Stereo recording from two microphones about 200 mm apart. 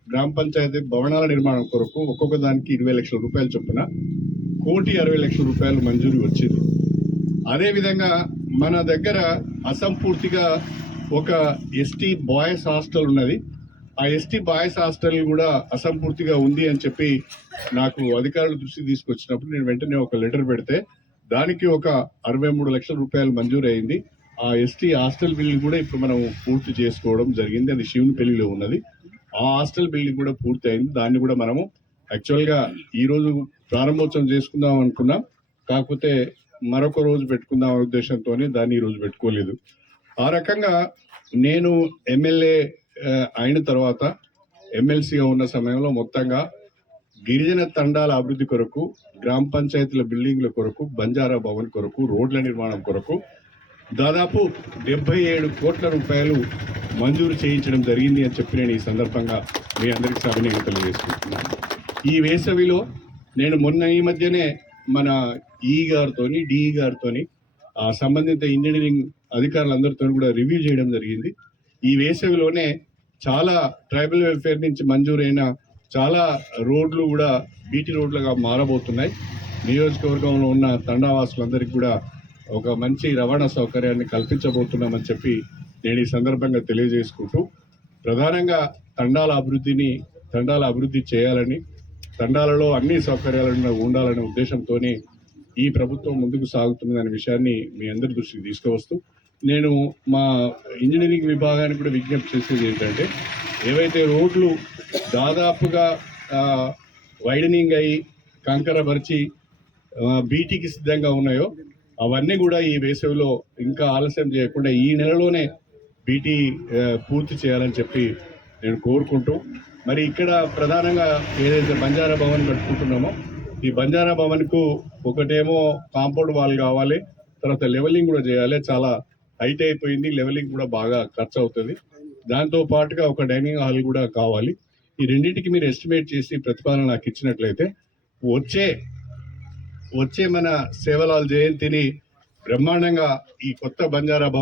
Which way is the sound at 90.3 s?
50° left (ahead or behind).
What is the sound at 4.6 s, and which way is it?
Speech, 50° left (ahead or behind).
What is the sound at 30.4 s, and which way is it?
A man's voice, 50° left (ahead or behind).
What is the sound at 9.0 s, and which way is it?
Speech, 5° left (ahead or behind).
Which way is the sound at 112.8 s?
5° left (ahead or behind).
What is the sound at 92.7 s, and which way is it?
Speech, 50° left (ahead or behind).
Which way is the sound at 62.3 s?
50° left (ahead or behind).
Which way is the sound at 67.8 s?
45° left (ahead or behind).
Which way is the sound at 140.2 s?
50° left (ahead or behind).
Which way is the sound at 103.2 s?
50° left (ahead or behind).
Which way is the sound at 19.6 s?
50° left (ahead or behind).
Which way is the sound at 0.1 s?
50° left (ahead or behind).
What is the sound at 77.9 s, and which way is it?
Speech, 45° left (ahead or behind).